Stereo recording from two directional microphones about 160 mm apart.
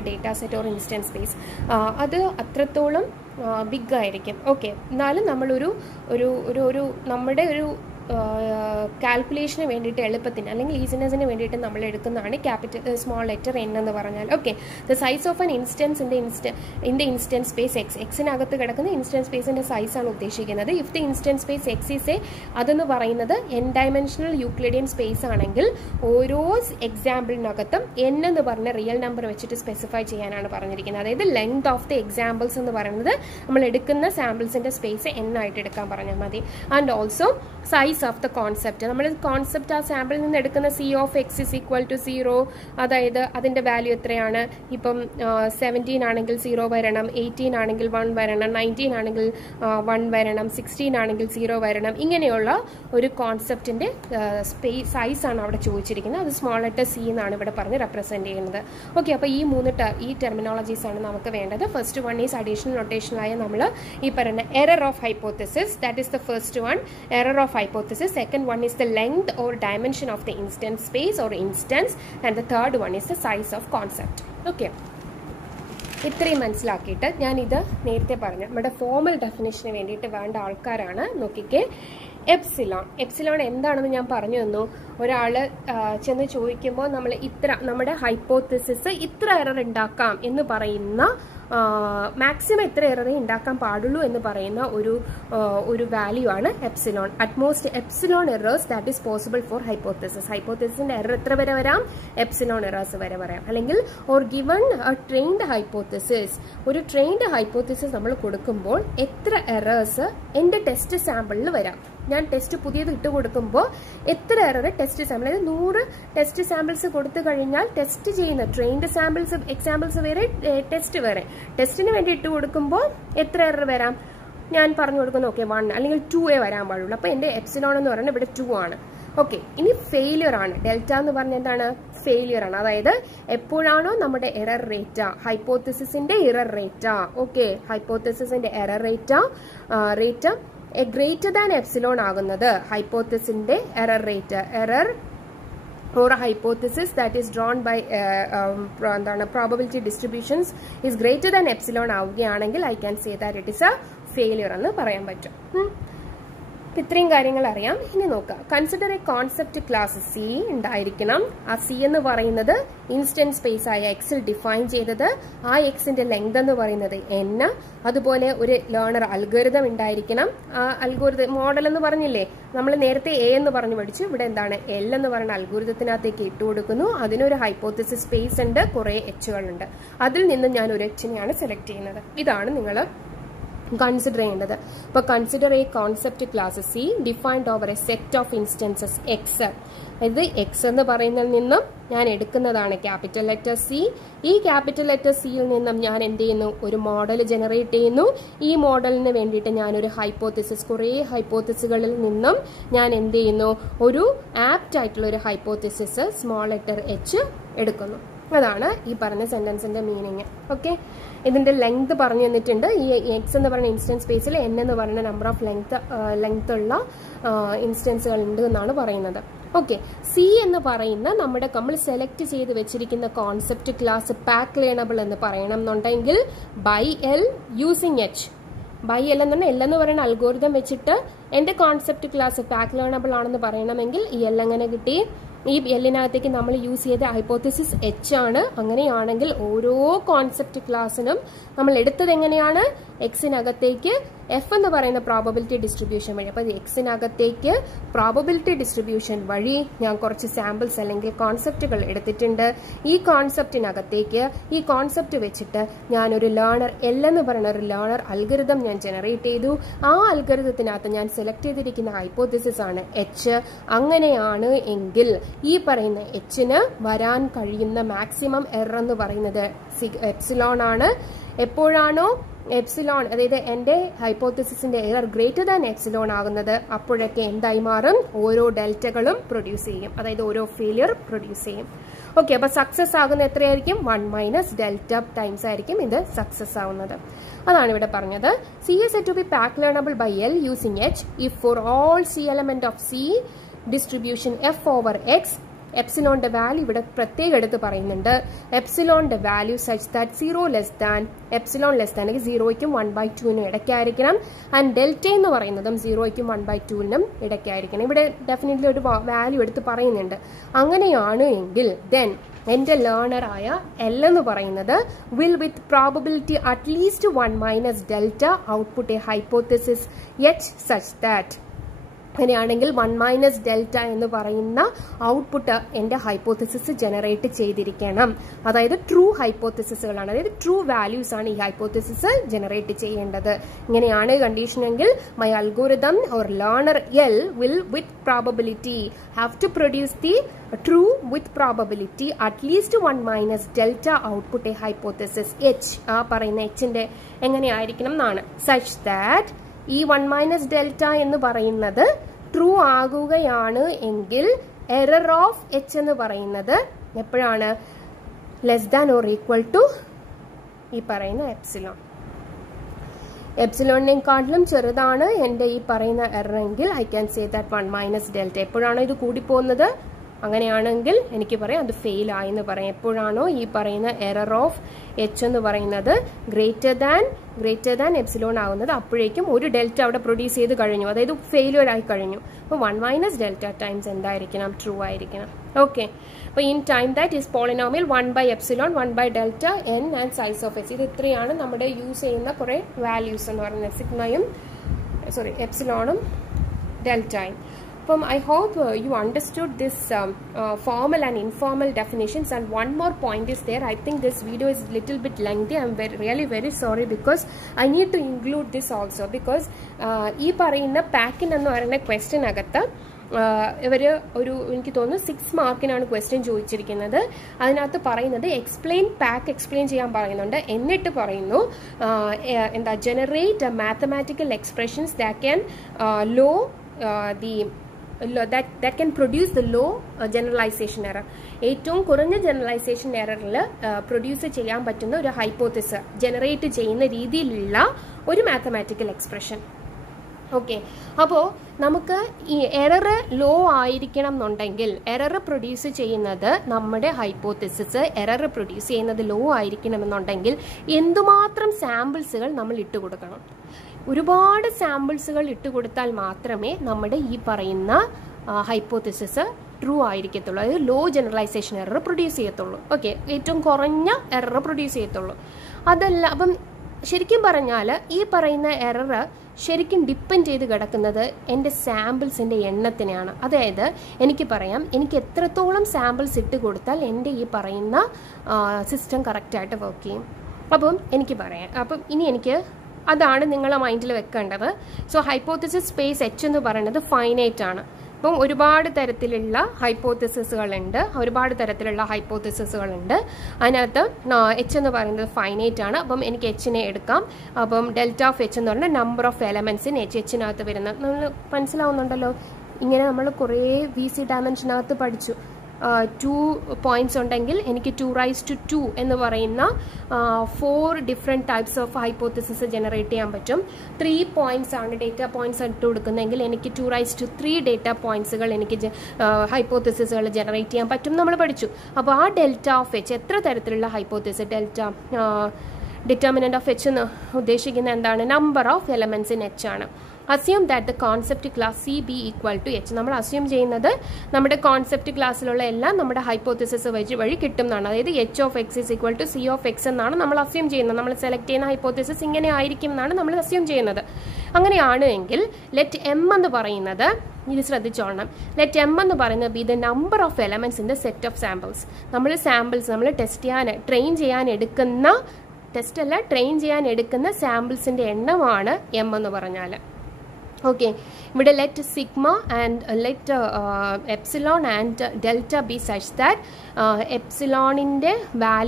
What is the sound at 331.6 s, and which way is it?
A woman's voice, 20° left (ahead or behind).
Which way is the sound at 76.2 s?
10° right (ahead or behind).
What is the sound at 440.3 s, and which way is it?
A woman's voice, centre (ahead or behind).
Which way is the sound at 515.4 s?
10° right (ahead or behind).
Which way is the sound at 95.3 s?
10° left (ahead or behind).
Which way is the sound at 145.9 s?
15° left (ahead or behind).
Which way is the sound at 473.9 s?
20° right (ahead or behind).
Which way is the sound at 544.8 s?
Centre (ahead or behind).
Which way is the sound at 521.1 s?
Centre (ahead or behind).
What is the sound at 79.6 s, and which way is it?
A woman's voice, 10° left (ahead or behind).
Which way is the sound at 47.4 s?
Centre (ahead or behind).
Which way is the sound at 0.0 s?
5° right (ahead or behind).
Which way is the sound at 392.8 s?
Centre (ahead or behind).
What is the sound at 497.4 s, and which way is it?
A woman's voice, centre (ahead or behind).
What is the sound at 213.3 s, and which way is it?
A woman's voice, 20° left (ahead or behind).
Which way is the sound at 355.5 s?
15° left (ahead or behind).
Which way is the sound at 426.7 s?
5° left (ahead or behind).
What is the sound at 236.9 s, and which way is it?
A woman's voice, 30° left (ahead or behind).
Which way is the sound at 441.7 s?
15° right (ahead or behind).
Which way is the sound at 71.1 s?
Centre (ahead or behind).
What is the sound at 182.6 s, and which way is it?
A woman's voice, 20° left (ahead or behind).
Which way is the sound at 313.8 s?
15° left (ahead or behind).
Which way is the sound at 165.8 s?
20° left (ahead or behind).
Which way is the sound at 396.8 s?
5° right (ahead or behind).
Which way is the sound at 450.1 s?
10° right (ahead or behind).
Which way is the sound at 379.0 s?
10° left (ahead or behind).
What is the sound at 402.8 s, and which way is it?
A woman's voice, 5° left (ahead or behind).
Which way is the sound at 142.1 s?
20° left (ahead or behind).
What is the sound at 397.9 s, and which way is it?
A woman's voice, 10° left (ahead or behind).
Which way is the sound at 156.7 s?
15° left (ahead or behind).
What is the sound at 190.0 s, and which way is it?
A woman's voice, 30° left (ahead or behind).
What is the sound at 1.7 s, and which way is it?
A woman's voice, 10° left (ahead or behind).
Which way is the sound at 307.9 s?
20° left (ahead or behind).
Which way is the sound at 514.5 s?
5° left (ahead or behind).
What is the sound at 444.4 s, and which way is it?
A woman's voice, centre (ahead or behind).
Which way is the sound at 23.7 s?
Centre (ahead or behind).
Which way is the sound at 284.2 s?
20° left (ahead or behind).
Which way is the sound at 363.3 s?
20° left (ahead or behind).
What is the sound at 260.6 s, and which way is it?
A woman's voice, 20° left (ahead or behind).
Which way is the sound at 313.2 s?
10° right (ahead or behind).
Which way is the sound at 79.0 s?
30° left (ahead or behind).